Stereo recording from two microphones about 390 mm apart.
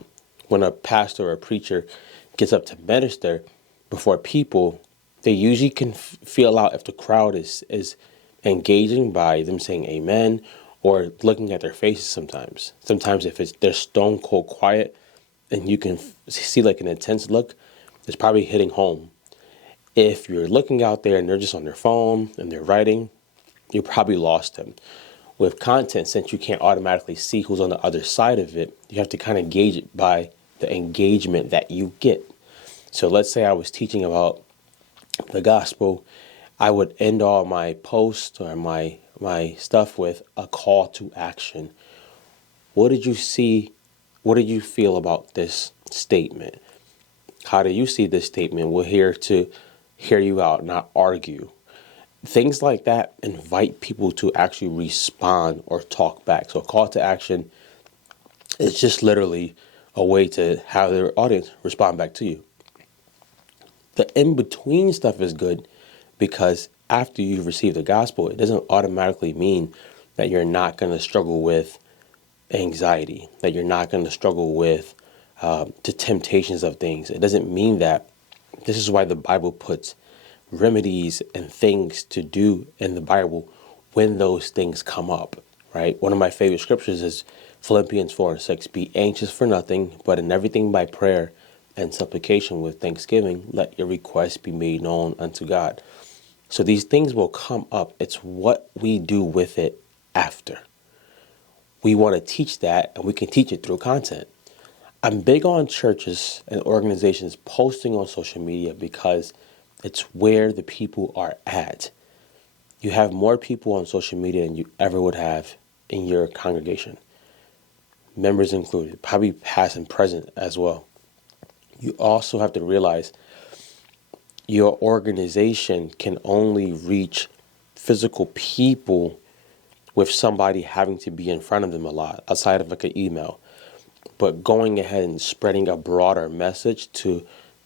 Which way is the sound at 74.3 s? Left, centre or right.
Centre.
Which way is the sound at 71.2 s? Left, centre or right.
Centre.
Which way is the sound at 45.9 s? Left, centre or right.
Centre.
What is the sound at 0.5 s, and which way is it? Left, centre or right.
Speech, centre.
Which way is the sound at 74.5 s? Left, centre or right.
Centre.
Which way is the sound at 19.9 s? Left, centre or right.
Centre.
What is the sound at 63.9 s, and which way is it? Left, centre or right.
Speech, centre.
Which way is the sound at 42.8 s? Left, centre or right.
Centre.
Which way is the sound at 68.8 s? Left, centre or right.
Centre.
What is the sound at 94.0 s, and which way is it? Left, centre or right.
Speech, centre.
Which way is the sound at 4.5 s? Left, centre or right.
Centre.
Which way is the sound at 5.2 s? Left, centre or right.
Centre.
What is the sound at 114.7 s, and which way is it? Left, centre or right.
Speech, centre.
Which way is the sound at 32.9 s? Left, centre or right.
Centre.